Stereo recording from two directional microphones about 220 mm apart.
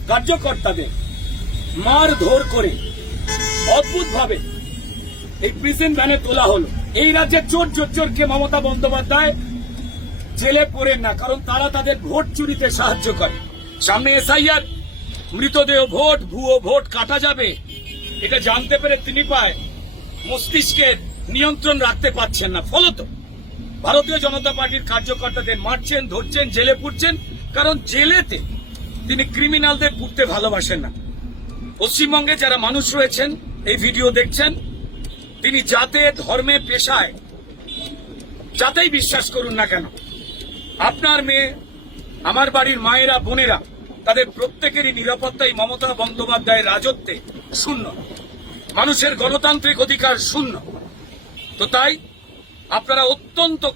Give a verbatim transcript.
কার্যকর্তাদের মারধর করে অদ্ভুত ভাবে এই প্রিজন ভ্যানে তোলা হলো। এই রাজ্যে চোর জোচ্চোরকে মমতা বন্দ্যোপাধ্যায় জেলে পড়েন না, কারণ তারা তাদের ভোট চুরিতে সাহায্য করে। সামনে এসআইআর, মৃতদেহ ভোট, ভুয়ো ভোট কাটা যাবে, এটা জানতে পেরে তিনি পায় মস্তিষ্কের নিয়ন্ত্রণ রাখতে পারছেন না। ফলত ভারতীয় জনতা পার্টির কার্যকর্তাদের মারছেন, ধরছেন, জেলে পুরছেন, কারণ জেলেতে তিনি ক্রিমিনালদের পুড়তে ভালোবাসেন না। পশ্চিমবঙ্গে যারা মানুষ রয়েছেন এই ভিডিও দেখছেন, তিনি জাতে, ধর্মে, পেশায় যাতেই বিশ্বাস করুন না কেন, আপনার মেয়ে, আমার বাড়ির মায়েরা, বোনেরা, তাদের প্রত্যেকেরই নিরাপত্তাই মমতা বন্দ্যোপাধ্যায়ের রাজত্বে শূন্য। মানুষের গণতান্ত্রিক অধিকার শূন্য। তো তাই আপনারা অত্যন্ত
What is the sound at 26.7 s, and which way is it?
A man's voice, 15° left (ahead or behind).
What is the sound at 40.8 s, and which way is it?
A man's voice, 20° left (ahead or behind).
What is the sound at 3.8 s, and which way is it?
A man's voice, 25° left (ahead or behind).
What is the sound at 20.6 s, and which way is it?
A man's voice, 25° left (ahead or behind).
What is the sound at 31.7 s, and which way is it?
A man's voice, 20° left (ahead or behind).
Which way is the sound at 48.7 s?
10° left (ahead or behind).